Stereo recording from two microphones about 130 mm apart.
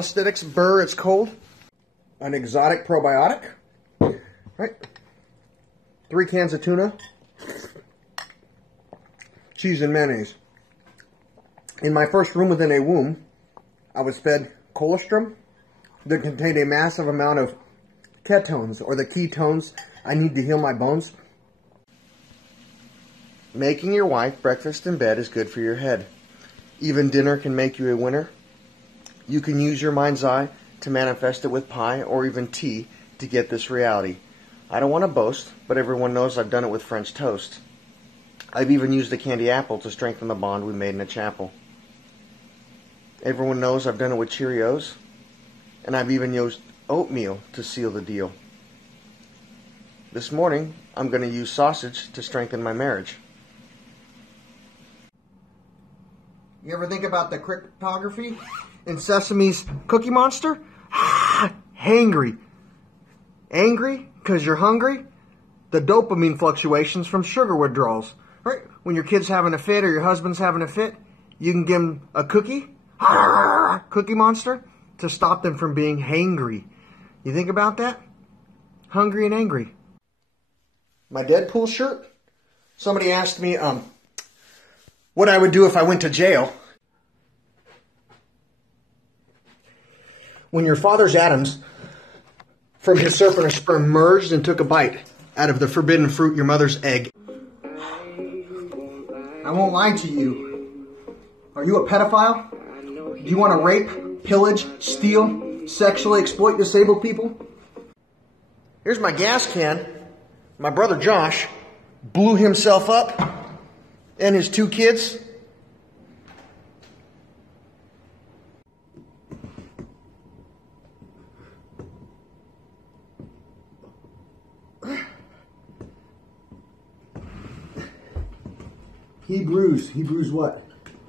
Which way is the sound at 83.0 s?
15° right (ahead or behind).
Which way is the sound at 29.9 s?
15° right (ahead or behind).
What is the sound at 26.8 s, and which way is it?
Speech, 20° right (ahead or behind).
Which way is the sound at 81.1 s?
25° right (ahead or behind).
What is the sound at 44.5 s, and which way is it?
Speech, centre (ahead or behind).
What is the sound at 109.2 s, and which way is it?
A man's voice, 15° right (ahead or behind).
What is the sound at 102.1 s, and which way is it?
Speech, 20° right (ahead or behind).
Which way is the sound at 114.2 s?
10° right (ahead or behind).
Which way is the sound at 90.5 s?
35° right (ahead or behind).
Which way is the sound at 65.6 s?
15° right (ahead or behind).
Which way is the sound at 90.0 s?
55° right (ahead or behind).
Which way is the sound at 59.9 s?
Centre (ahead or behind).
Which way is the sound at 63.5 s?
10° right (ahead or behind).